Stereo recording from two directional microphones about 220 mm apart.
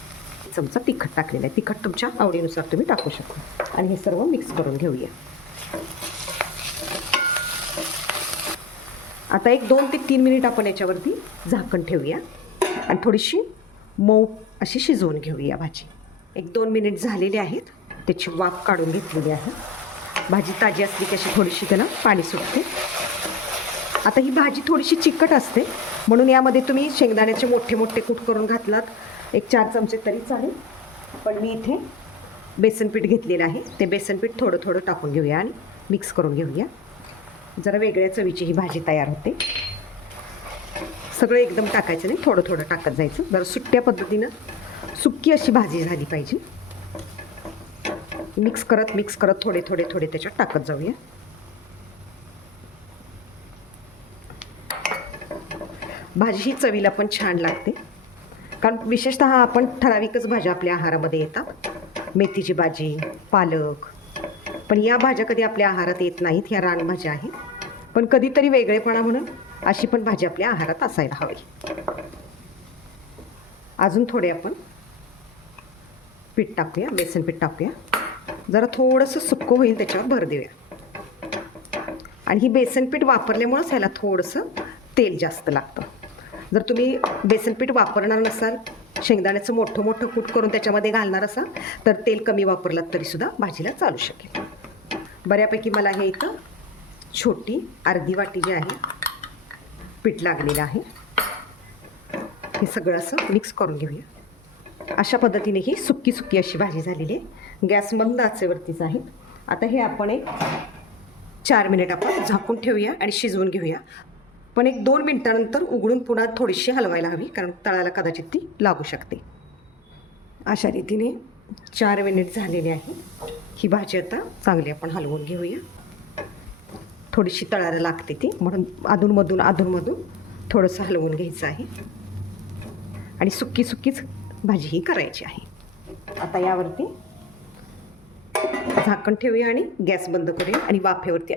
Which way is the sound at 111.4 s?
50° left (ahead or behind).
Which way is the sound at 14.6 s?
50° left (ahead or behind).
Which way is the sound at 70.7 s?
45° left (ahead or behind).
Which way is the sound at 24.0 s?
50° left (ahead or behind).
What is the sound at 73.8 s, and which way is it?
Speech, 40° left (ahead or behind).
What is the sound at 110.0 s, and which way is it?
Speech, 25° left (ahead or behind).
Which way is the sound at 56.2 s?
45° left (ahead or behind).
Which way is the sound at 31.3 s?
25° left (ahead or behind).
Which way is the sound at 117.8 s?
50° left (ahead or behind).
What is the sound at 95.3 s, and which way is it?
A woman's voice, 45° left (ahead or behind).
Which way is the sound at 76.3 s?
45° left (ahead or behind).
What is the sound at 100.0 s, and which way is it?
A woman's voice, 50° left (ahead or behind).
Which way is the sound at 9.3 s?
50° left (ahead or behind).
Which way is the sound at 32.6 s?
45° left (ahead or behind).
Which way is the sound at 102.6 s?
50° left (ahead or behind).